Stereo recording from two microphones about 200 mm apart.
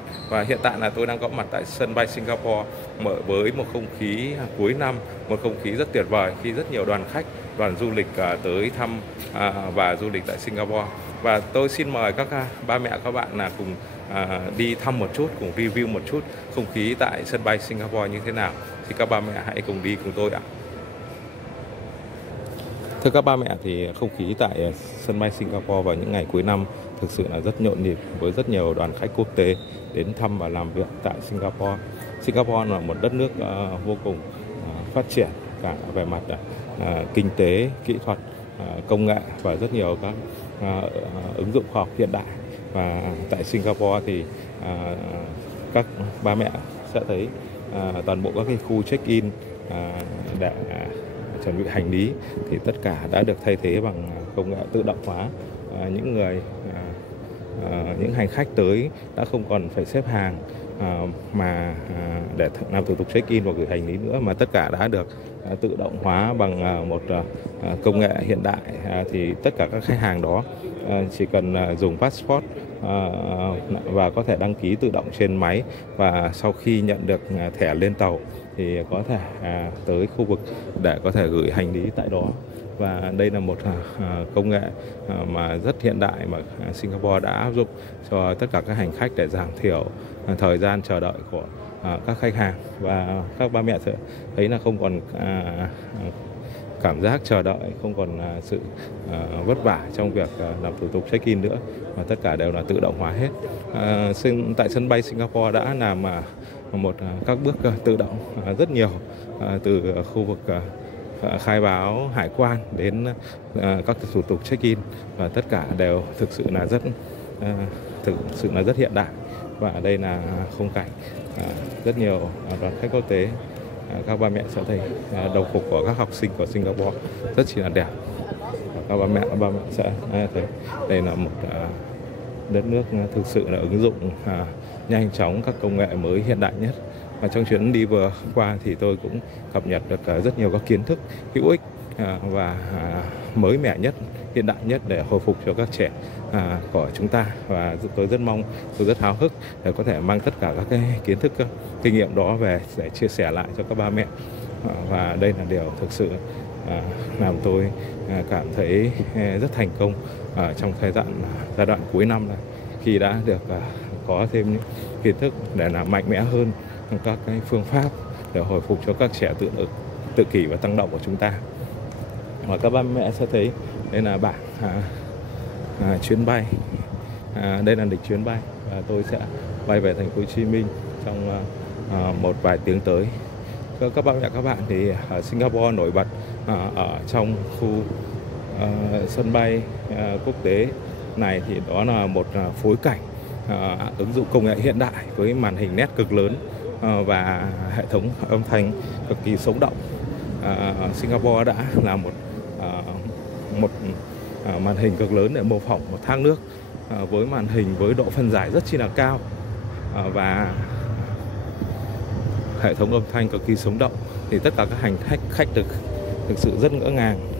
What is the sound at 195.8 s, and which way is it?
Speech, 60° left (ahead or behind).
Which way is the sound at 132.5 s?
45° left (ahead or behind).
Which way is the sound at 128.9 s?
45° left (ahead or behind).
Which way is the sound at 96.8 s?
55° left (ahead or behind).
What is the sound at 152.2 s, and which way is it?
Speech, 50° left (ahead or behind).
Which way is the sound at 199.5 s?
55° left (ahead or behind).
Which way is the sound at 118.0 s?
55° left (ahead or behind).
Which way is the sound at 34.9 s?
35° left (ahead or behind).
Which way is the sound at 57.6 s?
50° left (ahead or behind).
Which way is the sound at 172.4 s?
40° left (ahead or behind).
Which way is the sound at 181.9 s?
50° left (ahead or behind).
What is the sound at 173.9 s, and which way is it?
Speech, 55° left (ahead or behind).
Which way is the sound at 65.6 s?
40° left (ahead or behind).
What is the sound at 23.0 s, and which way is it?
Speech, 30° left (ahead or behind).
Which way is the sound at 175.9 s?
55° left (ahead or behind).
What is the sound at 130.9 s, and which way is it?
Speech, 50° left (ahead or behind).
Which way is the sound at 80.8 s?
60° left (ahead or behind).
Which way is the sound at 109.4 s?
55° left (ahead or behind).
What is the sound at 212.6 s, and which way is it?
Speech, 65° left (ahead or behind).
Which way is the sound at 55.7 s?
50° left (ahead or behind).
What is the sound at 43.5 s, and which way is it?
A man's voice, 35° left (ahead or behind).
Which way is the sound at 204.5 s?
55° left (ahead or behind).